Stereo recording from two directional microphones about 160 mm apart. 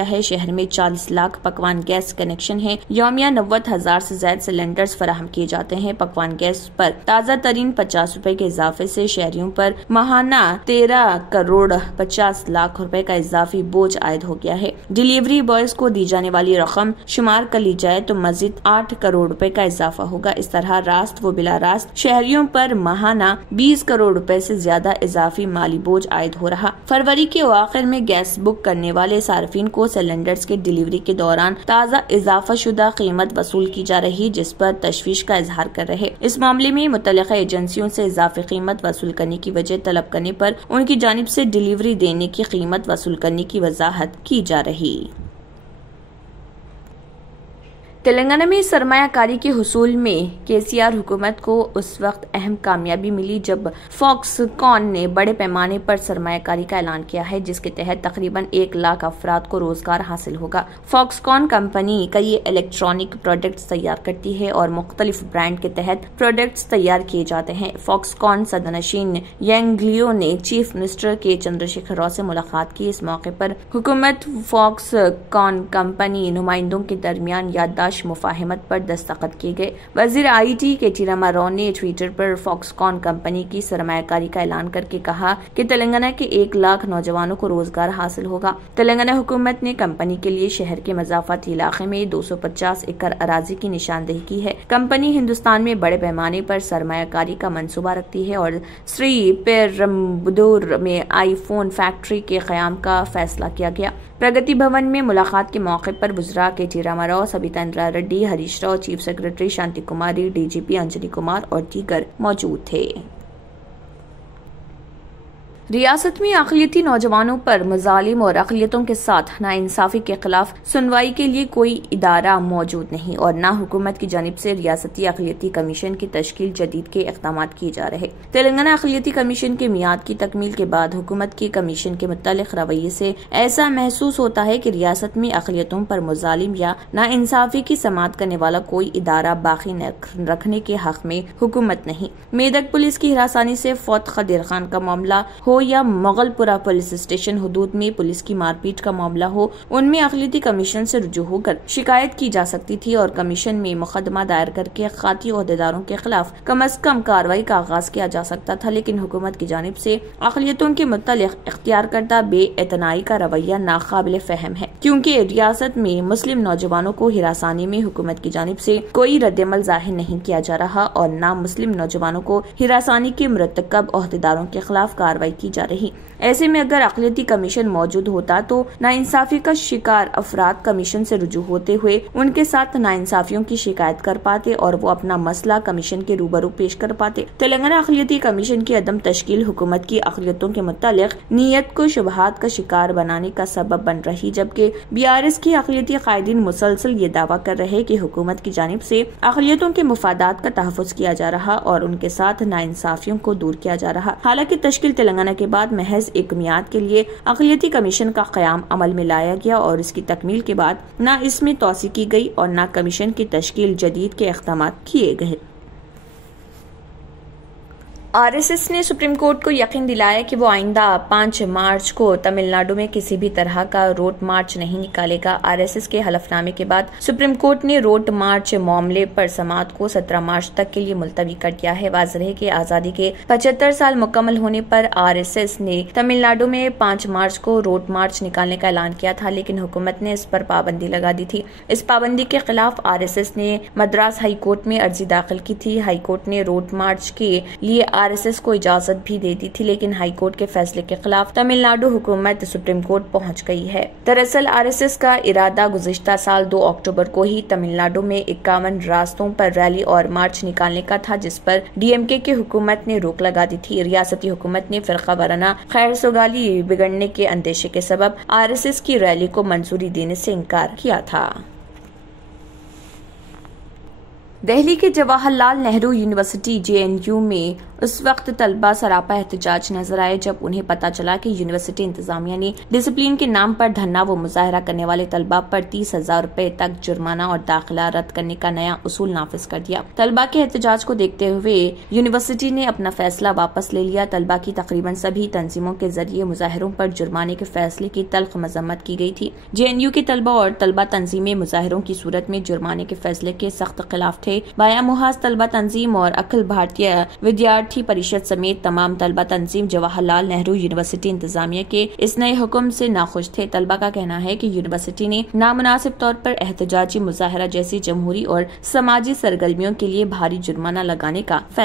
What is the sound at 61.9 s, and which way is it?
A woman's voice, 25° right (ahead or behind).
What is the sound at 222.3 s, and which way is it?
A woman's voice, 15° right (ahead or behind).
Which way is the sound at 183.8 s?
30° right (ahead or behind).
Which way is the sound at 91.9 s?
10° right (ahead or behind).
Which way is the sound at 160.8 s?
25° right (ahead or behind).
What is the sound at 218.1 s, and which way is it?
A woman's voice, 20° right (ahead or behind).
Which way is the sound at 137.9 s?
25° right (ahead or behind).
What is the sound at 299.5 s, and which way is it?
A woman's voice, 35° right (ahead or behind).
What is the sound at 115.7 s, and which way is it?
A woman's voice, centre (ahead or behind).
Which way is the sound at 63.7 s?
15° right (ahead or behind).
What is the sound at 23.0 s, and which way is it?
A woman's voice, 30° right (ahead or behind).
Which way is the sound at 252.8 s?
20° right (ahead or behind).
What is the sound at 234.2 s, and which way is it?
A woman's voice, 15° right (ahead or behind).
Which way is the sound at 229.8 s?
25° right (ahead or behind).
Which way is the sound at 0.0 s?
40° right (ahead or behind).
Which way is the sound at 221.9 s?
30° right (ahead or behind).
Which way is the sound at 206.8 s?
35° right (ahead or behind).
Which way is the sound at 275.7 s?
20° right (ahead or behind).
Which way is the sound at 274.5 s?
20° right (ahead or behind).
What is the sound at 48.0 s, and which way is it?
A woman's voice, 5° right (ahead or behind).